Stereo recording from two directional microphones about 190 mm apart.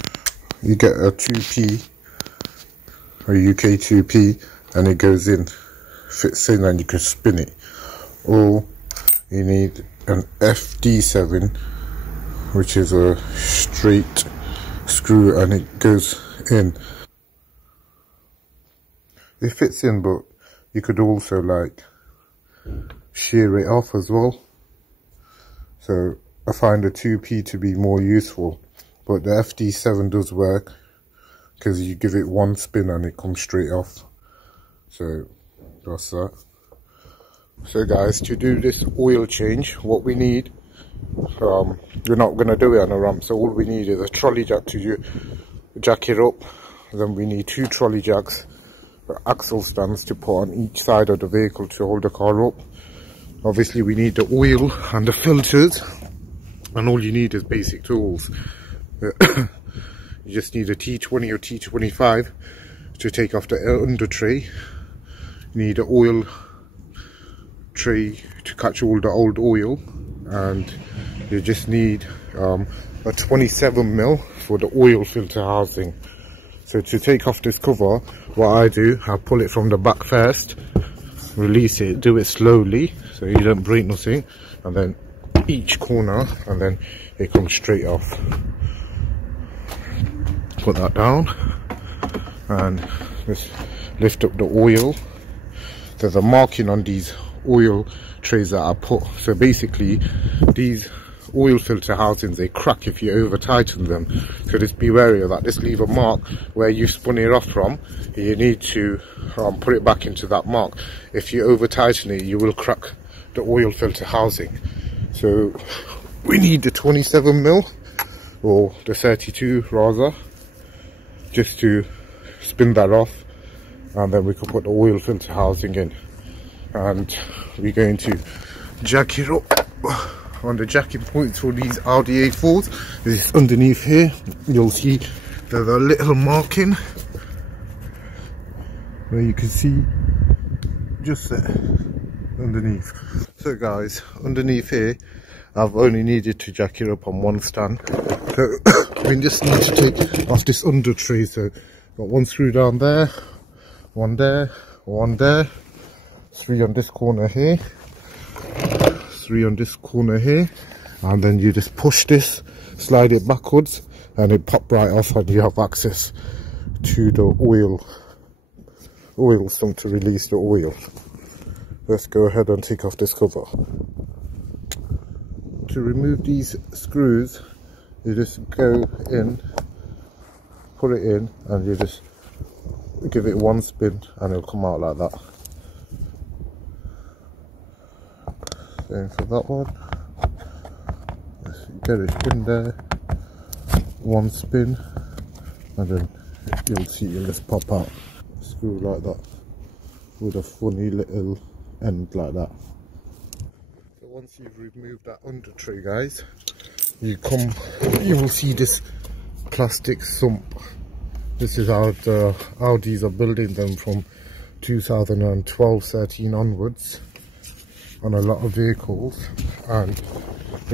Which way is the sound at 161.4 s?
20° right (ahead or behind).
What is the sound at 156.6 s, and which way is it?
Speech, 25° right (ahead or behind).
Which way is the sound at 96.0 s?
Centre (ahead or behind).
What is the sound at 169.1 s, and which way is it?
Speech, 25° right (ahead or behind).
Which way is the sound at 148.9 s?
30° right (ahead or behind).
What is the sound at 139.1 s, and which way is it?
Speech, 10° left (ahead or behind).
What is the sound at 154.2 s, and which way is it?
Speech, 10° right (ahead or behind).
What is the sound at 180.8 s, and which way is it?
Speech, centre (ahead or behind).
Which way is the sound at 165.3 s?
20° right (ahead or behind).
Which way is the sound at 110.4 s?
5° right (ahead or behind).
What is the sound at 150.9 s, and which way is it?
Speech, 15° left (ahead or behind).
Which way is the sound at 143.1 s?
Centre (ahead or behind).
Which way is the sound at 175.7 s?
15° right (ahead or behind).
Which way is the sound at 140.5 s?
10° left (ahead or behind).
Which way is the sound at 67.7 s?
5° right (ahead or behind).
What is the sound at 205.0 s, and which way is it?
Speech, 20° right (ahead or behind).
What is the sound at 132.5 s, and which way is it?
Speech, centre (ahead or behind).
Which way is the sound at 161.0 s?
35° right (ahead or behind).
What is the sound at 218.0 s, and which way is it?
Speech, 25° right (ahead or behind).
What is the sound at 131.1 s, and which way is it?
Speech, 10° left (ahead or behind).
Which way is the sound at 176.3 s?
Centre (ahead or behind).